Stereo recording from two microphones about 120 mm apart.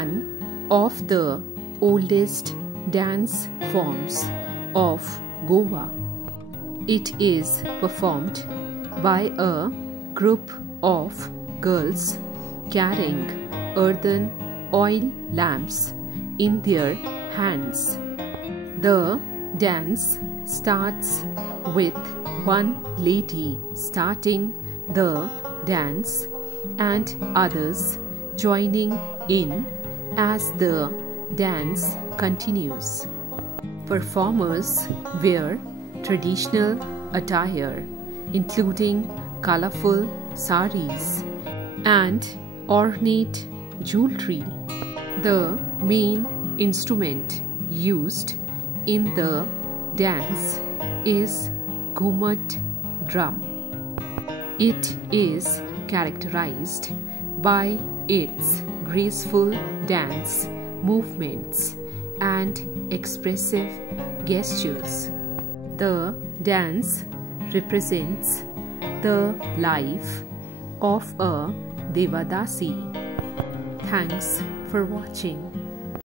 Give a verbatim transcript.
one of the oldest dance forms of Goa. It is performed by a group of girls carrying earthen oil lamps in their hands. The dance starts with one lady starting the dance and others joining in as the dance continues. Performers wear traditional attire including colorful saris and ornate jewelry. The main instrument used in the dance is Ghumad drum. It is characterized by its graceful dance movements and expressive gestures. The dance represents the life of a Devadasi. Thanks for watching.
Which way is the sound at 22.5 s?
35° right (ahead or behind).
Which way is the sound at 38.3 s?
30° right (ahead or behind).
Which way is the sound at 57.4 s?
30° right (ahead or behind).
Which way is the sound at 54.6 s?
30° right (ahead or behind).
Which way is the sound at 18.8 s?
30° right (ahead or behind).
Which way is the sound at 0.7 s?
35° right (ahead or behind).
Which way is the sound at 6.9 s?
35° right (ahead or behind).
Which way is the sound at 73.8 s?
30° right (ahead or behind).